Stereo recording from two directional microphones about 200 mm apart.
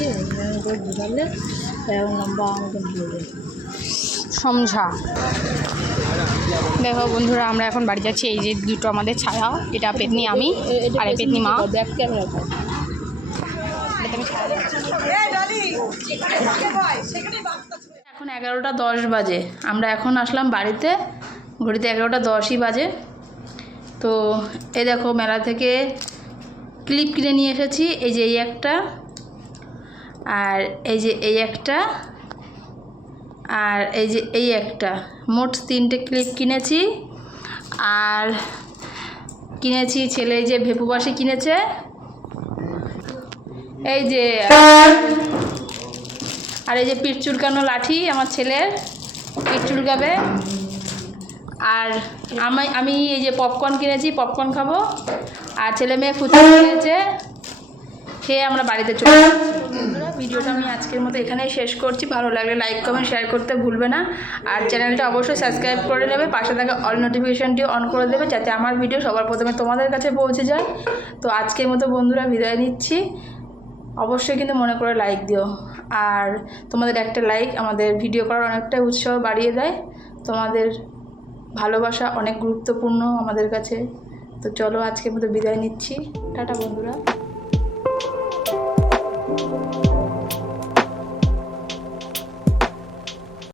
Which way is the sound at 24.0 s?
5° left (ahead or behind).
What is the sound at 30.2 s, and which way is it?
A woman's voice, centre (ahead or behind).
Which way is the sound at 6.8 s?
5° left (ahead or behind).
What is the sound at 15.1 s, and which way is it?
Chatter, 15° right (ahead or behind).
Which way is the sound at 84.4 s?
10° left (ahead or behind).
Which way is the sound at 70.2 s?
5° left (ahead or behind).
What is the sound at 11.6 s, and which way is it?
Speech, 30° right (ahead or behind).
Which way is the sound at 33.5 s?
Centre (ahead or behind).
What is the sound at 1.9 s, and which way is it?
Speech, 35° left (ahead or behind).